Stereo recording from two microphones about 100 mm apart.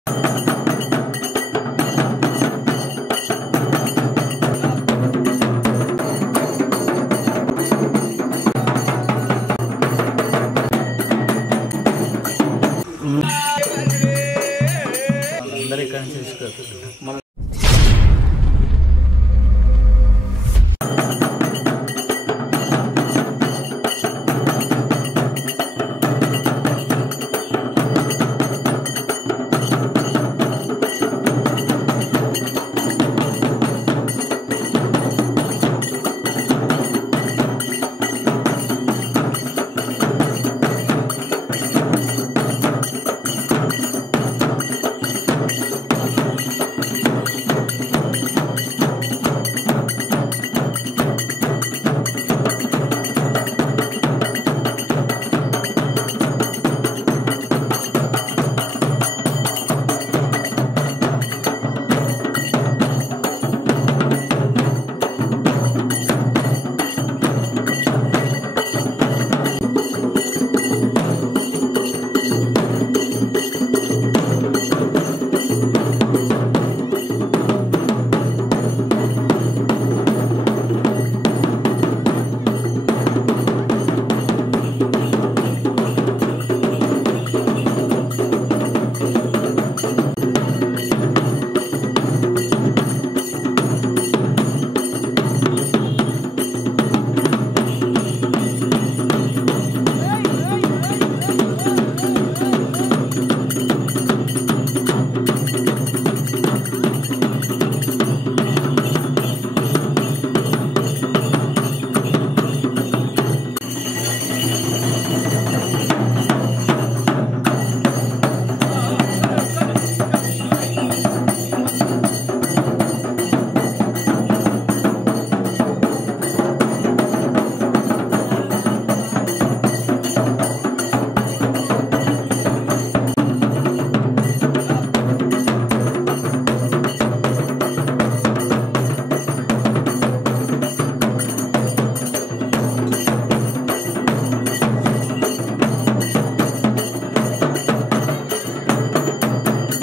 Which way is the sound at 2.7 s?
25° left (ahead or behind).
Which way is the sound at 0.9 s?
30° left (ahead or behind).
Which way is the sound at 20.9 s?
25° left (ahead or behind).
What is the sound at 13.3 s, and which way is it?
Music, 20° right (ahead or behind).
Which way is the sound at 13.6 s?
Centre (ahead or behind).